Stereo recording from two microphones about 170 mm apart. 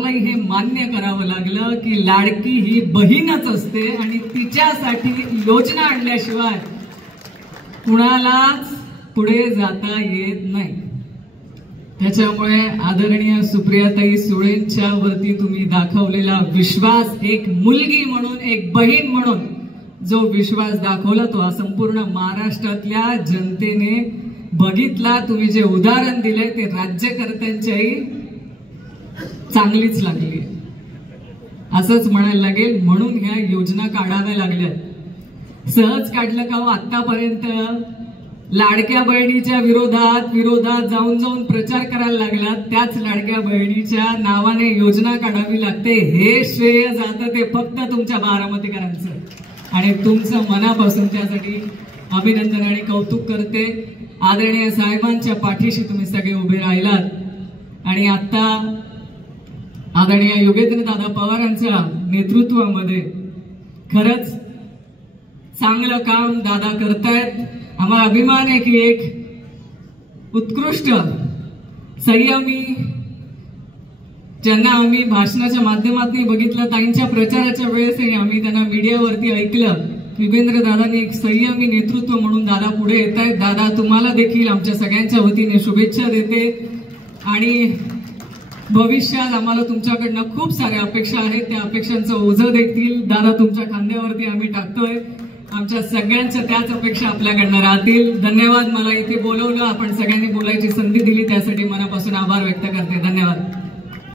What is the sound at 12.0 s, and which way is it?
A man's voice, 25° right (ahead or behind).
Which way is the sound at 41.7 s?
30° right (ahead or behind).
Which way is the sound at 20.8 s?
25° right (ahead or behind).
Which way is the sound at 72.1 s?
30° right (ahead or behind).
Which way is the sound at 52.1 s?
30° right (ahead or behind).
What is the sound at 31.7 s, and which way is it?
Speech, 30° right (ahead or behind).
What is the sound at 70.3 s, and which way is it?
A man's voice, 30° right (ahead or behind).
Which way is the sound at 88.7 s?
30° right (ahead or behind).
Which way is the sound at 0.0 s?
25° right (ahead or behind).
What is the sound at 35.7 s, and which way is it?
Speech, 30° right (ahead or behind).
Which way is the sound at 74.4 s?
30° right (ahead or behind).